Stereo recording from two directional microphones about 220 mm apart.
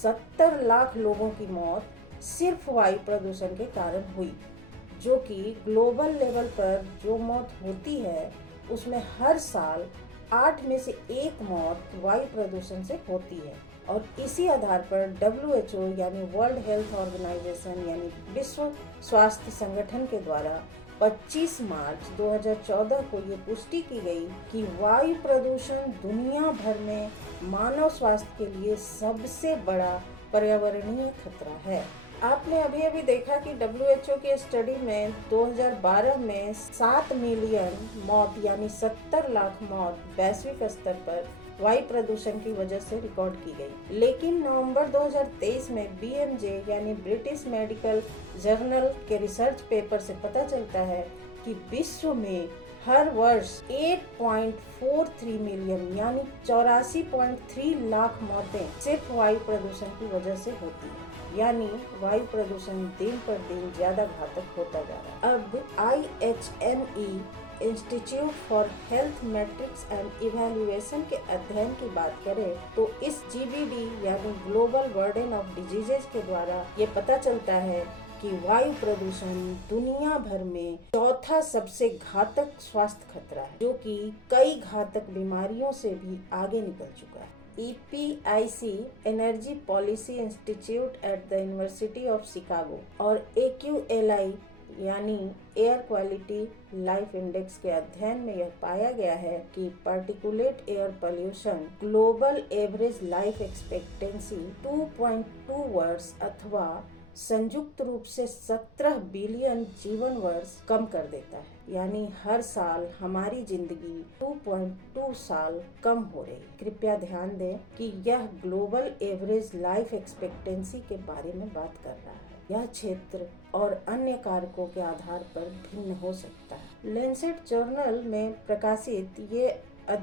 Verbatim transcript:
सत्तर लाख लोगों की मौत सिर्फ वायु प्रदूषण के कारण हुई, जो कि ग्लोबल लेवल पर जो मौत होती है उसमें हर साल आठ में से एक मौत वायु प्रदूषण से होती है। और इसी आधार पर डब्ल्यू एच ओ यानी वर्ल्ड हेल्थ ऑर्गेनाइजेशन यानी विश्व स्वास्थ्य संगठन के द्वारा पच्चीस मार्च दो हज़ार चौदह को ये पुष्टि की गई कि वायु प्रदूषण दुनिया भर में मानव स्वास्थ्य के लिए सबसे बड़ा पर्यावरणीय खतरा है। आपने अभी अभी देखा कि डब्ल्यू एच ओ के स्टडी में दो हज़ार बारह में सात मिलियन मौत यानी सत्तर लाख मौत वैश्विक स्तर पर वायु प्रदूषण की वजह से रिकॉर्ड की गई। लेकिन नवंबर दो हज़ार तेईस में बी एम जे यानी ब्रिटिश मेडिकल जर्नल के रिसर्च पेपर से पता चलता है कि विश्व में हर वर्ष आठ पॉइंट चार तीन मिलियन यानी चौरासी पॉइंट तीन लाख मौतें सिर्फ वायु प्रदूषण की वजह से होती है। यानी वायु प्रदूषण दिन पर दिन ज्यादा घातक होता जा रहा है। अब I H M E institute for health matrix and evaluation के अध्ययन की बात करें तो इस जी बी डी यानी ग्लोबल बर्डन ऑफ डिजीजेज के द्वारा ये पता चलता है कि वायु प्रदूषण दुनिया भर में चौथा सबसे घातक स्वास्थ्य खतरा है, जो कि कई घातक बीमारियों से भी आगे निकल चुका है। E P I C energy policy institute at the university of Chicago और ए क्यू एल आई यानी एयर क्वालिटी लाइफ इंडेक्स के अध्ययन में यह पाया गया है कि particulate air pollution global average life expectancy दो पॉइंट दो वर्ष अथवा संयुक्त रूप से सत्रह बिलियन जीवन वर्ष कम कर देता है। यानी हर साल हमारी जिंदगी दो पॉइंट दो साल कम हो रही। कृपया ध्यान दें कि यह ग्लोबल एवरेज लाइफ एक्सपेक्टेंसी के बारे में बात कर रहा है। यह क्षेत्र और अन्य कारकों के आधार पर भिन्न हो सकता है। लैंसेट जर्नल में प्रकाशित ये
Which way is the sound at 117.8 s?
45° left (ahead or behind).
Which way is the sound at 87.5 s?
45° left (ahead or behind).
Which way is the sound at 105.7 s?
45° left (ahead or behind).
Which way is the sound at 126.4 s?
45° left (ahead or behind).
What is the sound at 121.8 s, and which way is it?
Speech, 50° left (ahead or behind).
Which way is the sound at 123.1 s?
45° left (ahead or behind).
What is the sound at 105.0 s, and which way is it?
Music, 35° left (ahead or behind).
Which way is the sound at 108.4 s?
45° left (ahead or behind).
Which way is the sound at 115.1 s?
45° left (ahead or behind).